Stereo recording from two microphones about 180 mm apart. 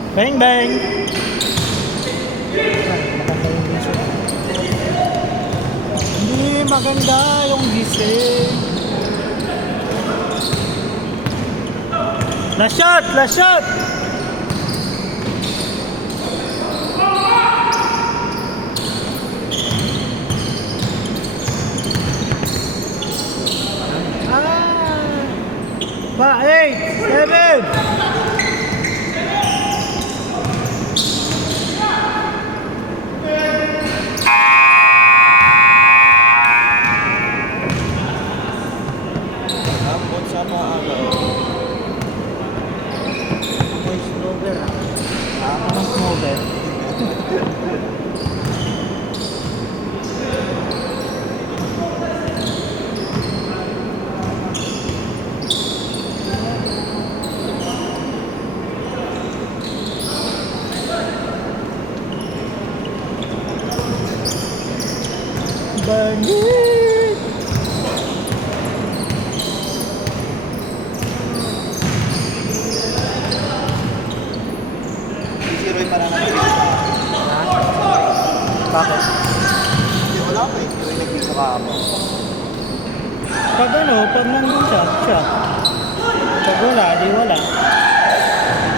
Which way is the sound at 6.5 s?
35° right (ahead or behind).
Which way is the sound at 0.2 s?
40° left (ahead or behind).